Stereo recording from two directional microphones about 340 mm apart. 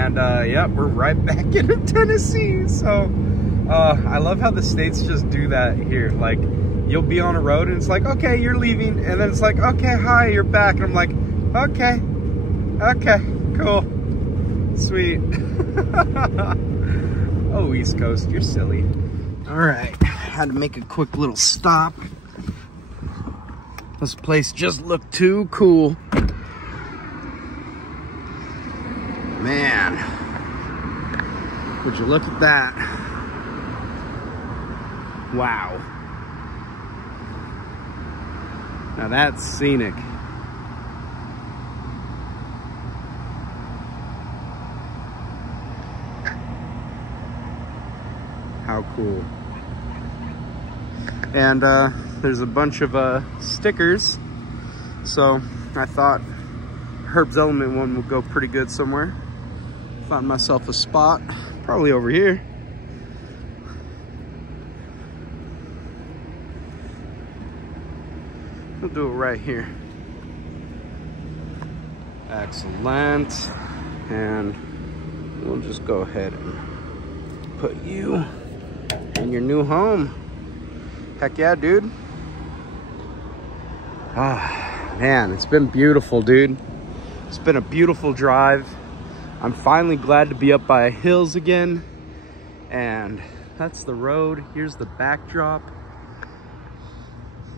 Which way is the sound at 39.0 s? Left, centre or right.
Centre.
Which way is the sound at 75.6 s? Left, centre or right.
Centre.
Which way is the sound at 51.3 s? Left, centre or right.
Centre.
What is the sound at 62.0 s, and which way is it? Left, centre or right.
Speech, centre.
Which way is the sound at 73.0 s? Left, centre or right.
Centre.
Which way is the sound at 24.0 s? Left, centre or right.
Centre.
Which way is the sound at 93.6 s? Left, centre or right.
Right.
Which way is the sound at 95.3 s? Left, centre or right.
Right.